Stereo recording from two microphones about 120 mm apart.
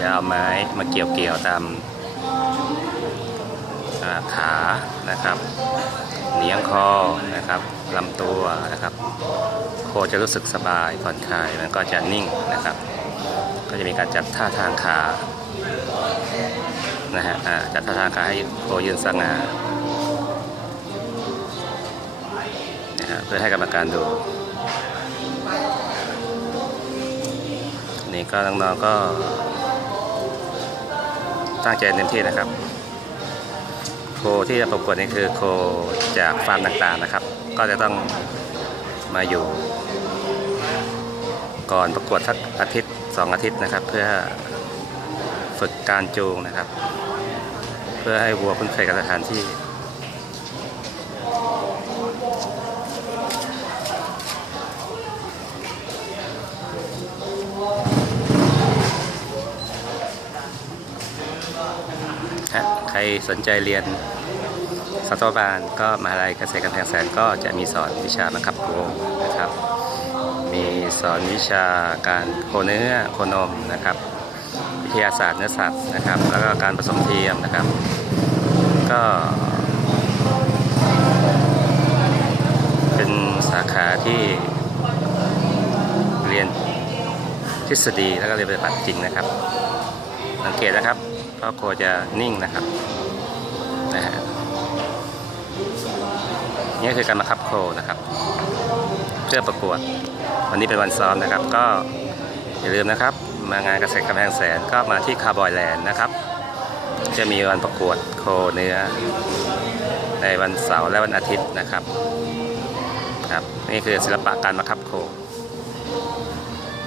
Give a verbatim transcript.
เอาไม้มาเกี่ยวเกี่ยวตามขานะครับเลี้ยงคอนะครับลำตัวนะครับโคจะรู้สึกสบายผ่อนคลายมันก็จะนิ่งนะครับก็จะมีการจัดท่าทางขานะฮะจัดท่าทางขาให้โคยืนสง่าเพื่อให้กรรมการดูนี่ก็น้องๆก็ตั้งใจเต็มที่นะครับโคที่จะประกวดนี่คือโคจากฟาร์มต่างๆนะครับก็จะต้องมาอยู่ก่อนประกวดสักอาทิตย์สองอาทิตย์นะครับเพื่อฝึกการจูงนะครับเพื่อให้วัวคุ้นเคยกับสถานที่ใครสนใจเรียนสัตวบาลก็มหาวิทยาลัยเกษตรกำแพงแสนก็จะมีสอนวิชาบังคับโคนะครับมีสอนวิชาการโคเนื้อโคนมนะครับวิทยาศาสตร์เนื้อสัตว์นะครับแล้วก็การผสมเทียมนะครับก็เป็นสาขาที่เรียนทฤษฎีแล้วก็เรียนปฏิบัติจริงนะครับสังเกตนะครับก็โคจะนิ่งนะครับนะฮะนี่คือการบังคับโคนะครับเพื่อประกวดวันนี้เป็นวันซ้อมนะครับก็อย่าลืมนะครับมางานเกษตรกำแพงแสนก็มาที่คาร์บอยแลนด์นะครับจะมีวันประกวดโคเนื้อในวันเสาร์และวันอาทิตย์นะครับครับนี่คือศิลปะการบังคับโค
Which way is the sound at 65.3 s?
5° left (ahead or behind).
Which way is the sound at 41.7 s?
5° left (ahead or behind).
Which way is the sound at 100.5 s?
5° left (ahead or behind).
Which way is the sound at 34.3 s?
5° left (ahead or behind).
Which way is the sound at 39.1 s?
5° left (ahead or behind).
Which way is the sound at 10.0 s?
10° left (ahead or behind).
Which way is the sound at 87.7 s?
10° left (ahead or behind).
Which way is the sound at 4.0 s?
5° left (ahead or behind).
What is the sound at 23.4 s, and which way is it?
Speech, 5° left (ahead or behind).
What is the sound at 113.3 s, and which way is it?
Speech, 5° left (ahead or behind).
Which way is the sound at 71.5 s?
10° left (ahead or behind).